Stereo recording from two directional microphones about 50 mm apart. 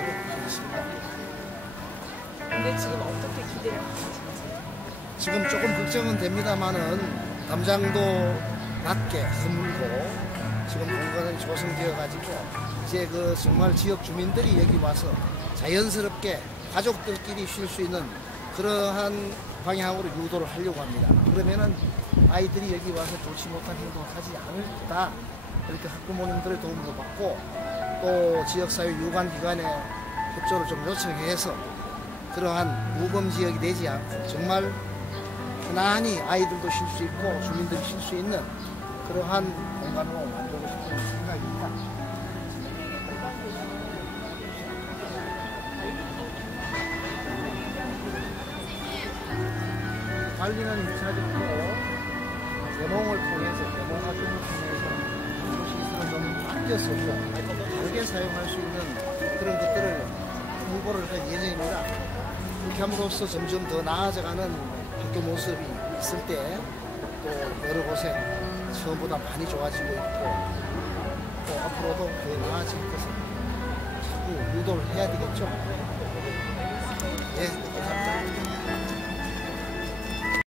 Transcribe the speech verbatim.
근데 지금 어떻게 기대를 하시는지? 지금 조금 걱정은 됩니다만은 담장도 낮게 허물고 지금 공간이 조성되어가지고 이제 그 정말 지역 주민들이 여기 와서 자연스럽게 가족들끼리 쉴 수 있는 그러한 방향으로 유도를 하려고 합니다. 그러면은 아이들이 여기 와서 좋지 못한 행동을 하지 않을 거다. 이렇게 학부모님들의 도움도 받고 또 지역사회 유관기관의 협조를 좀 요청해서 그러한 무범지역이 되지 않고 정말 편안히 아이들도 쉴 수 있고 주민들이 쉴 수 있는 그러한 공간으로 만들고 싶은 생각입니다. 관리는 일차적으로 개농을 통해서 개농 활동을 통해서 도시시설을 좀 아껴서 다르게 사용할 수 있는 그런 것들을 홍보를 할 예정입니다. 그렇게 함으로써 점점 더 나아져가는 학교 모습이 있을 때 또 여러 곳에 처음보다 많이 좋아지고 있고 또 앞으로도 더 나아질 것을 자꾸 유도를 해야 되겠죠. 예, 감사합니다.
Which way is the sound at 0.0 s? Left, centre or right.
Centre.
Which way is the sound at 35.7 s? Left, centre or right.
Left.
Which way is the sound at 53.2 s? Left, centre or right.
Right.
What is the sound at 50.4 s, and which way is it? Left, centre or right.
Speech, right.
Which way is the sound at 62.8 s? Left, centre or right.
Right.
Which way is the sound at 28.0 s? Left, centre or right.
Right.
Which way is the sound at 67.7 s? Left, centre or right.
Centre.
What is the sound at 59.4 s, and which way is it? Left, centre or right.
Speech, right.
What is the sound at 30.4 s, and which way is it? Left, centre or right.
Speech, centre.